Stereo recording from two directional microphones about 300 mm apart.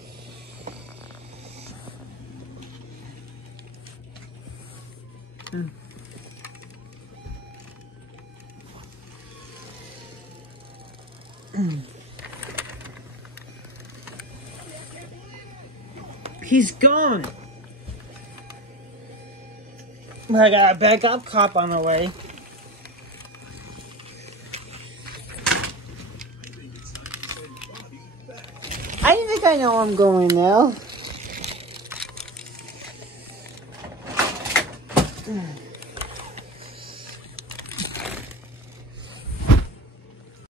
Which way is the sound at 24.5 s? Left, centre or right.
Centre.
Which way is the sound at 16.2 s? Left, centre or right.
Right.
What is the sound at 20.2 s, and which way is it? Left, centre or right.
Speech, centre.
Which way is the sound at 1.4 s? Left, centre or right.
Centre.